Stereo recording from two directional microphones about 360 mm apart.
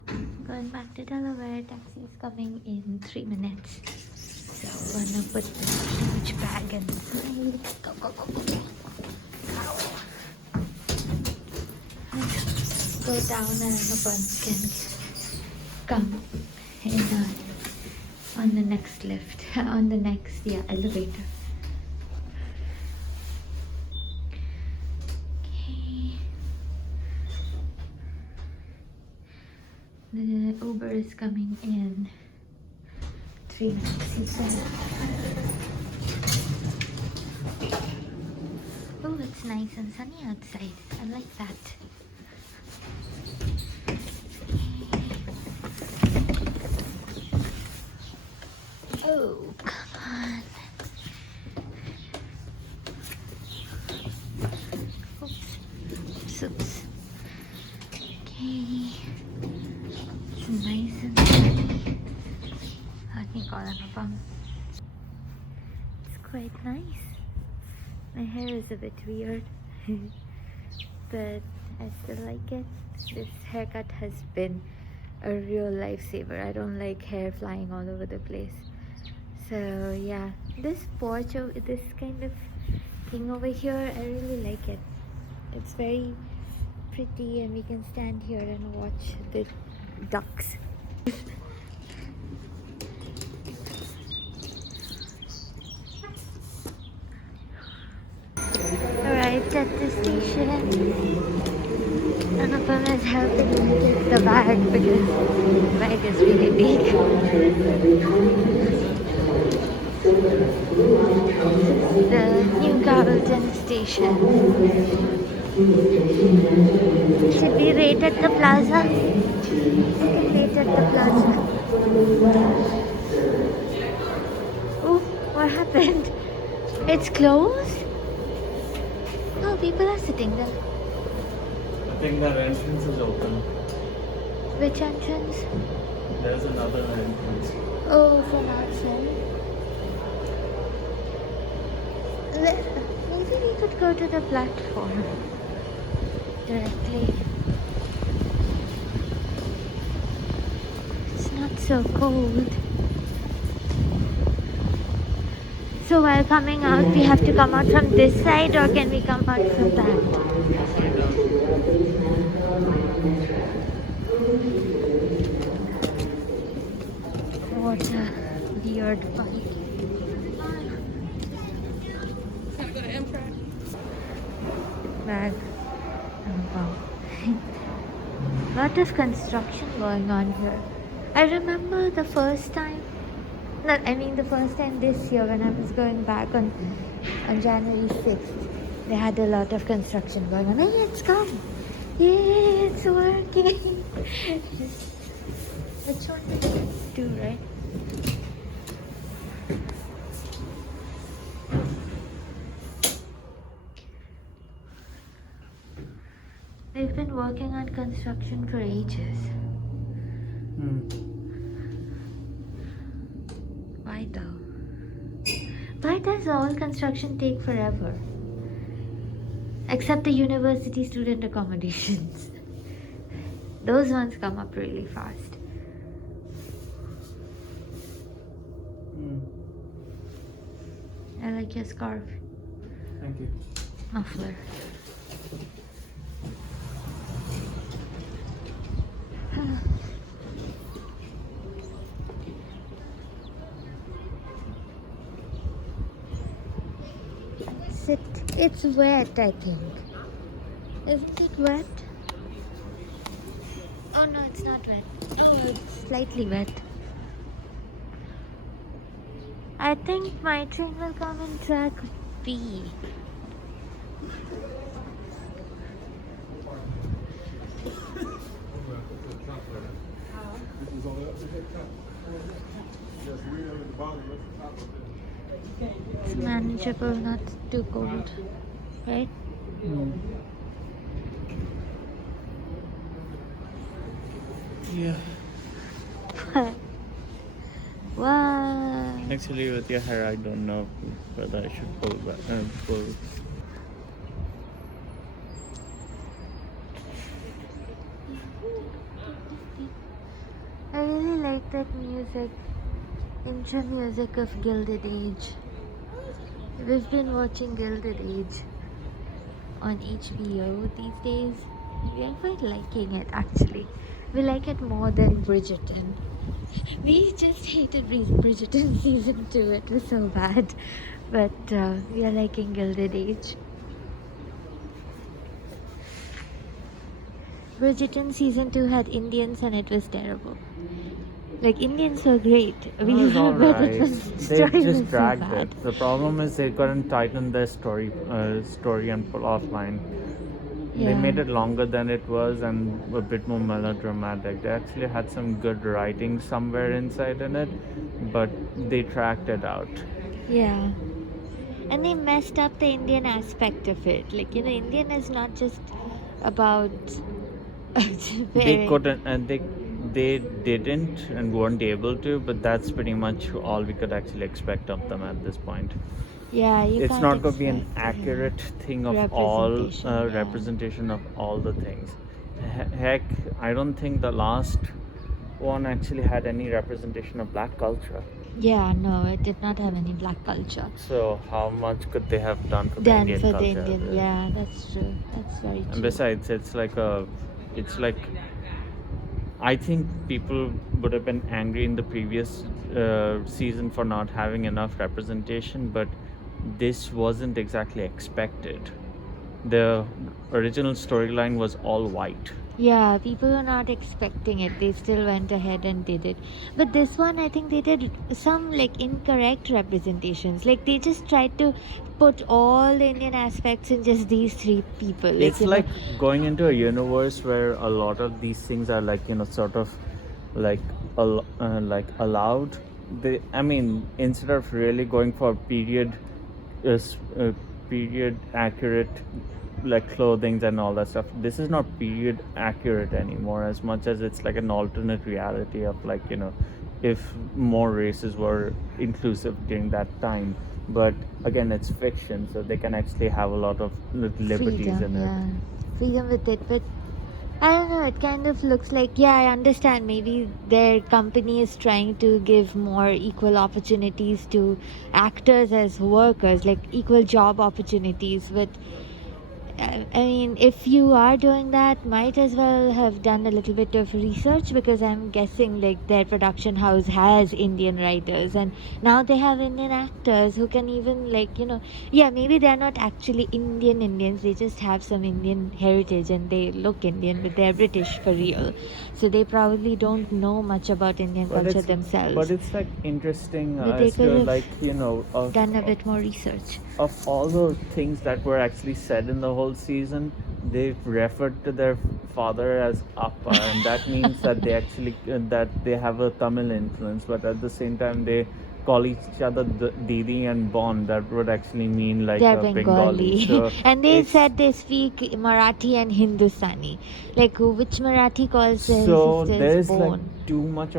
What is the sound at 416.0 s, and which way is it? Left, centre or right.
A woman's voice, centre.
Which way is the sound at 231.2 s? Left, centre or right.
Centre.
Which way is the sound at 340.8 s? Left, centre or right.
Centre.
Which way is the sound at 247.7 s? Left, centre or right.
Centre.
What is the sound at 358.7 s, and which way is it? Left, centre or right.
Speech, centre.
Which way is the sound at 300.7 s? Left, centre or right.
Centre.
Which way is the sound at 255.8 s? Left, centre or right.
Centre.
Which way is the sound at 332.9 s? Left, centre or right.
Centre.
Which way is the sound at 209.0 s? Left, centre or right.
Centre.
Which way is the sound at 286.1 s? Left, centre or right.
Centre.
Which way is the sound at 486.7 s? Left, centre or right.
Centre.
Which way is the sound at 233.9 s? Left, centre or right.
Centre.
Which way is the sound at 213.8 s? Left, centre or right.
Centre.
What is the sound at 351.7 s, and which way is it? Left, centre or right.
A woman's voice, centre.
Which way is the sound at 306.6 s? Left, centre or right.
Centre.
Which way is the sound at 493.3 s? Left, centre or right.
Centre.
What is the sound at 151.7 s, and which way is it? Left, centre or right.
A woman's voice, centre.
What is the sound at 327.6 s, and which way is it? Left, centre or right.
Speech, centre.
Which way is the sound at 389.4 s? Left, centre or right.
Centre.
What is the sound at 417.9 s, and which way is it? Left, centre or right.
Speech, centre.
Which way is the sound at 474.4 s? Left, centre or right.
Centre.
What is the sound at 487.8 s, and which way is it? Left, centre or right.
Speech, centre.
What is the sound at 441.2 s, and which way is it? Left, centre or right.
A woman's voice, centre.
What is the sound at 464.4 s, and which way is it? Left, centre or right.
A woman's voice, centre.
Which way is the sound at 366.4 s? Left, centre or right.
Centre.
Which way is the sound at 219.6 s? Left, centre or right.
Centre.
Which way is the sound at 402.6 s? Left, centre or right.
Centre.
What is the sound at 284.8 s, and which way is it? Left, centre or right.
Speech, right.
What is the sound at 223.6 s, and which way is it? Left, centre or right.
A woman's voice, centre.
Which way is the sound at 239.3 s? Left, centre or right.
Centre.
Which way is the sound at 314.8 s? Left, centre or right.
Centre.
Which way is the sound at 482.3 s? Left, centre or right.
Centre.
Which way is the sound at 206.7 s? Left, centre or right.
Centre.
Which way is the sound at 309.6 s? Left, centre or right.
Centre.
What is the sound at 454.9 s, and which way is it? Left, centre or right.
A woman's voice, centre.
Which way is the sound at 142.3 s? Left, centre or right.
Centre.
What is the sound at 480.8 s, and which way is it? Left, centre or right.
A woman's voice, centre.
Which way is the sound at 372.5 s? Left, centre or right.
Centre.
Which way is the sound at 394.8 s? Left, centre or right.
Centre.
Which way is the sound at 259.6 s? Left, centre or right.
Centre.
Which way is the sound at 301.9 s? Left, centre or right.
Centre.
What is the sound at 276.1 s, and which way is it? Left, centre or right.
Speech, centre.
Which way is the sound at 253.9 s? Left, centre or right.
Left.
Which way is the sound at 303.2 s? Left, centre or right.
Centre.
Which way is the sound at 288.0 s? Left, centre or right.
Centre.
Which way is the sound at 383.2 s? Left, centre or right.
Centre.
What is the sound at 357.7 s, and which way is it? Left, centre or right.
A woman's voice, centre.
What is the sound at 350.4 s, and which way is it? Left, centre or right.
A woman's voice, right.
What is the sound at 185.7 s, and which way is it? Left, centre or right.
A woman's voice, centre.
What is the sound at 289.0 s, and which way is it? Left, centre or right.
Speech, right.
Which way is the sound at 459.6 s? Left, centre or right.
Centre.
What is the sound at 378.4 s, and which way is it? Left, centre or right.
A woman's voice, centre.